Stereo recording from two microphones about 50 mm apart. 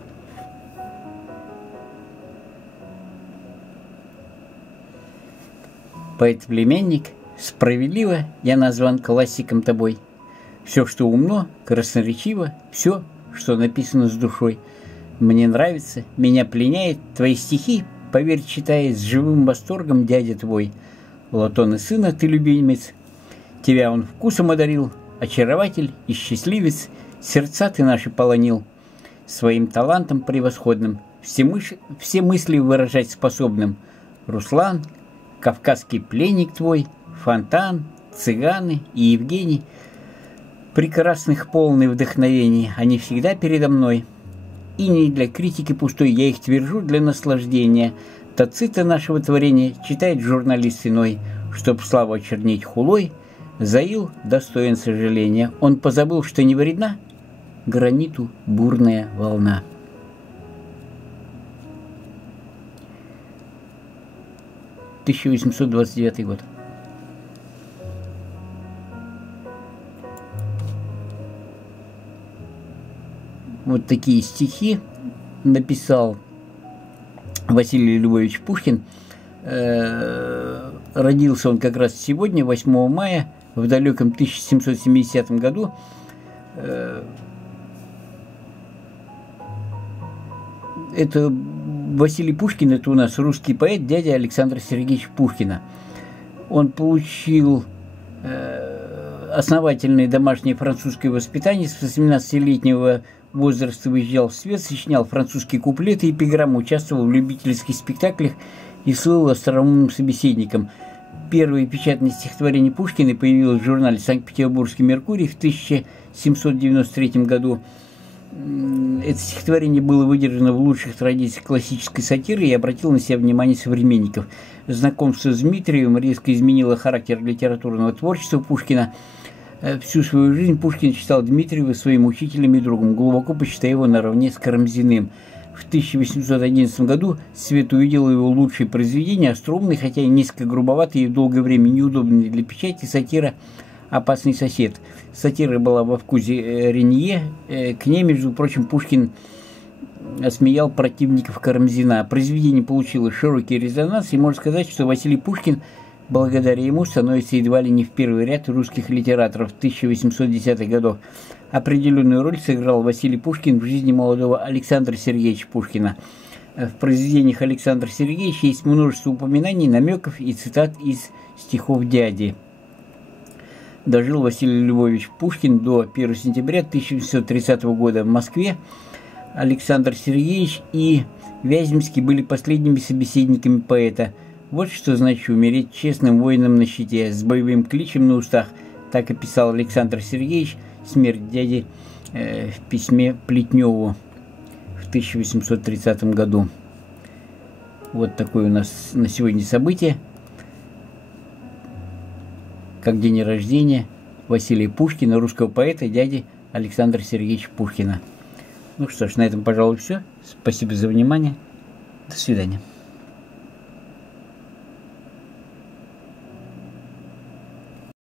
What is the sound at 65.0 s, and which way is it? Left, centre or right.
Speech, centre.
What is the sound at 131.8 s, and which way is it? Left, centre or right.
Speech, centre.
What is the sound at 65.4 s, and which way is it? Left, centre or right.
Speech, centre.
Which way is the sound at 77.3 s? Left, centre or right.
Centre.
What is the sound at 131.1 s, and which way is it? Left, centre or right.
Speech, left.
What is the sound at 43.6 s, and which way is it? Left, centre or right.
Speech, centre.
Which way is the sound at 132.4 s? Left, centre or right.
Centre.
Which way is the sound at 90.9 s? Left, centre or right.
Centre.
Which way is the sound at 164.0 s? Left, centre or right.
Centre.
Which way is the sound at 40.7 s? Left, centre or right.
Centre.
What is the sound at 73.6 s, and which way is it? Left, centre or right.
Speech, centre.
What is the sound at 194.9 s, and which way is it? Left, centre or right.
Speech, centre.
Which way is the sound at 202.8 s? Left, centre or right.
Centre.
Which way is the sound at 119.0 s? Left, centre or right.
Centre.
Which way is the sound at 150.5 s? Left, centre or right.
Centre.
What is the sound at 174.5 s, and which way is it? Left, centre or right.
Speech, centre.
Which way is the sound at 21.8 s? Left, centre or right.
Centre.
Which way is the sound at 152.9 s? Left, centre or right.
Centre.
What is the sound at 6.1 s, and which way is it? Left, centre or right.
Speech, centre.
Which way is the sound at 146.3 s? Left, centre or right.
Centre.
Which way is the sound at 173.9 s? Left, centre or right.
Centre.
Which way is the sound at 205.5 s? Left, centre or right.
Centre.